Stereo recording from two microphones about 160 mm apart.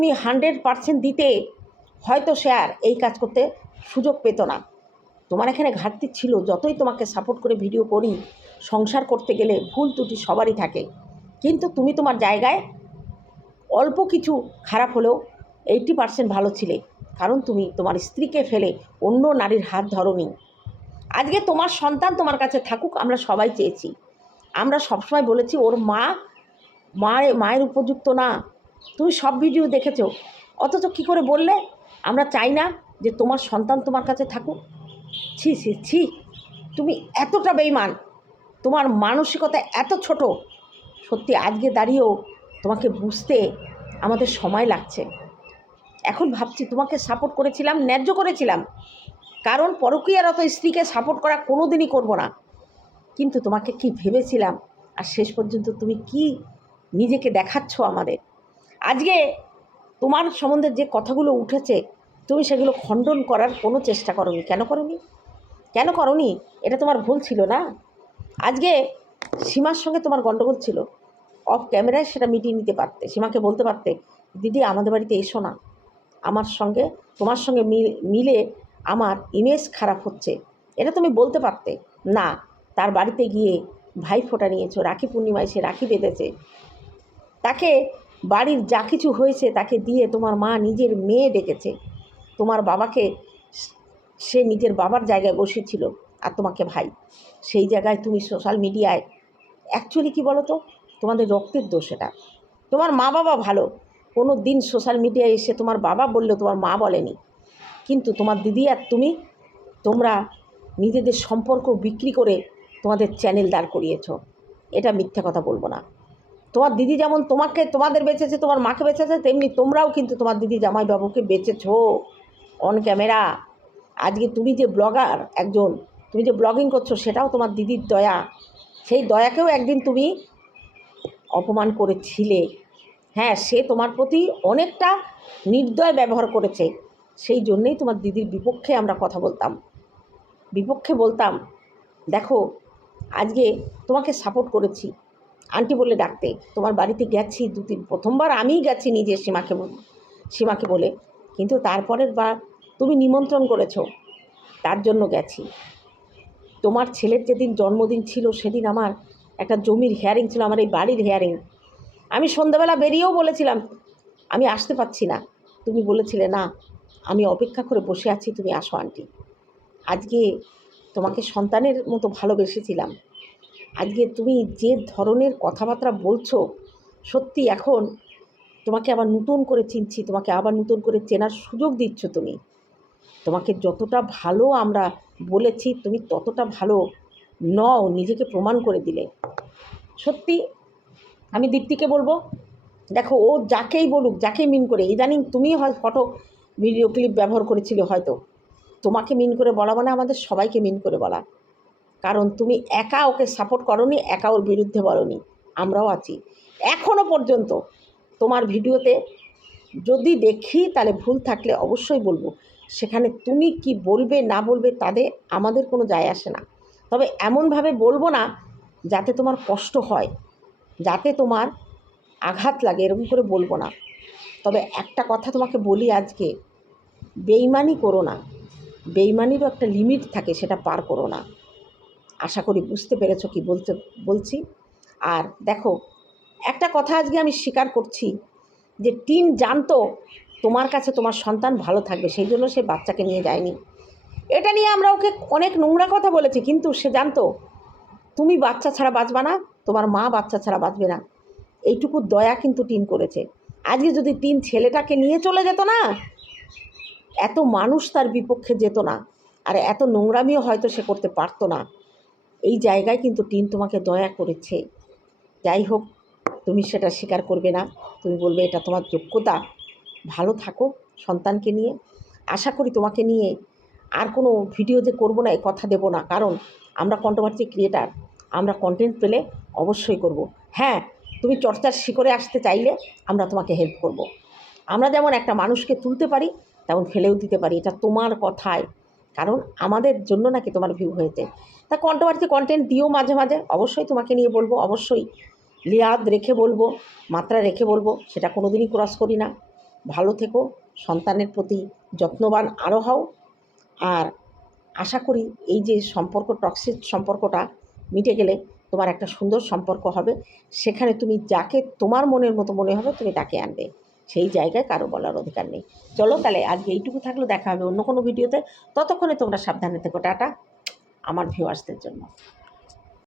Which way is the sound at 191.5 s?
15° right (ahead or behind).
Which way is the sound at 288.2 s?
10° right (ahead or behind).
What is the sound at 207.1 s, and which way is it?
Speech, 5° left (ahead or behind).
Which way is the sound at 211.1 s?
10° right (ahead or behind).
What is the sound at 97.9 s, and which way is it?
Speech, 10° right (ahead or behind).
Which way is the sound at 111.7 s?
5° left (ahead or behind).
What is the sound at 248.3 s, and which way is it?
Speech, 10° left (ahead or behind).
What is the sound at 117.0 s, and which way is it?
A woman's voice, 10° right (ahead or behind).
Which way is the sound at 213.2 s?
10° left (ahead or behind).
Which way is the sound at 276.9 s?
5° right (ahead or behind).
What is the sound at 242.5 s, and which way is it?
Speech, 10° right (ahead or behind).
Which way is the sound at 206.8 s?
10° right (ahead or behind).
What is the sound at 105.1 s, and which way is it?
A woman's voice, 10° left (ahead or behind).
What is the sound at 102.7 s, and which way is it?
Speech, 10° right (ahead or behind).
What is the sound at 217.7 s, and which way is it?
Speech, 10° left (ahead or behind).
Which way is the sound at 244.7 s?
10° right (ahead or behind).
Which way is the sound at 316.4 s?
Centre (ahead or behind).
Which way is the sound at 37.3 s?
10° right (ahead or behind).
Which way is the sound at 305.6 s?
10° left (ahead or behind).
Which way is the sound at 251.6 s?
10° left (ahead or behind).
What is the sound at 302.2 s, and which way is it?
Speech, 5° right (ahead or behind).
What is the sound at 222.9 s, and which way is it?
Speech, 10° right (ahead or behind).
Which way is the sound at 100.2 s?
10° right (ahead or behind).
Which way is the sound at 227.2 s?
10° left (ahead or behind).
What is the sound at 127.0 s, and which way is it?
A woman's voice, 10° right (ahead or behind).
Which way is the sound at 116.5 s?
10° left (ahead or behind).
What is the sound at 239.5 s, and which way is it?
Speech, 5° left (ahead or behind).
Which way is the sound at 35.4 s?
Centre (ahead or behind).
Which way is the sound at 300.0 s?
10° left (ahead or behind).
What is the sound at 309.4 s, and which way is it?
Speech, 10° right (ahead or behind).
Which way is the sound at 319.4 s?
Centre (ahead or behind).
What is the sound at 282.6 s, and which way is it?
A woman's voice, 5° right (ahead or behind).